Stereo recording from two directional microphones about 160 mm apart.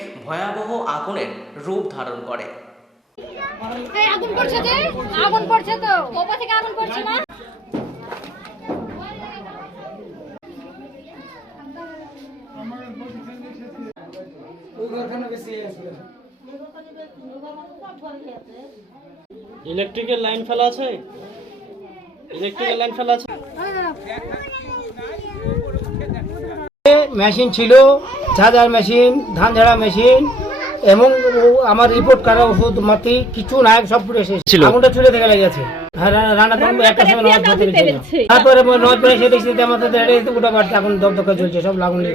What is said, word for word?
ভয়াবহ আগুনের রূপ ধারণ করে। আগুন পড়ছে যে আগুন পড়ছে তো ওপর থেকে আগুন পড়ছে না। ইলেকট্রিকের লাইন ফেলা আছে, ইলেকট্রিকের লাইন ফেলা আছে। মেশিন ছিল, ঝাঁঝার মেশিন, ধান ঝাড়া মেশিন এবং আমার রিপোর্ট করা ওষুধ মাটি কিছু নাই, সব পুড়ে শেষ। আগুনটা চুলে থেকে লেগেছে। রান্না একটা সময় নয় তারপরে নয় পরে এসে দেখছি আমাদের গোটা বাড়িতে আগুন দপদপে জ্বলছে, সব লাগুন।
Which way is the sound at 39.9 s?
20° left (ahead or behind).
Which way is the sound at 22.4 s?
35° right (ahead or behind).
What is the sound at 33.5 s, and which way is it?
A man's voice, 20° left (ahead or behind).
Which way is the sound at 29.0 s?
10° left (ahead or behind).